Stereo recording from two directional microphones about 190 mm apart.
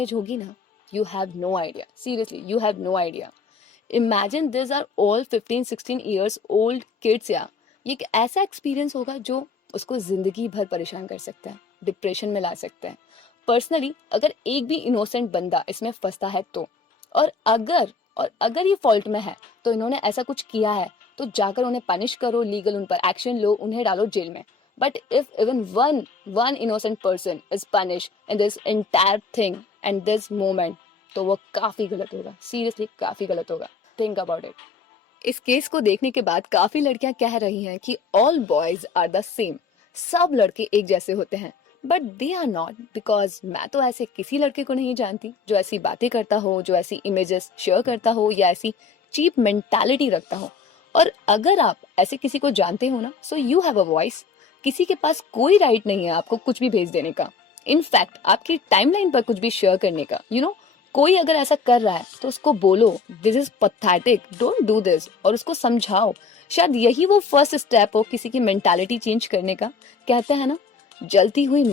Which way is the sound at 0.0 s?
30° left (ahead or behind).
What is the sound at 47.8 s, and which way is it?
Speech, 35° left (ahead or behind).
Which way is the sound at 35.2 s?
45° left (ahead or behind).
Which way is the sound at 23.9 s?
25° left (ahead or behind).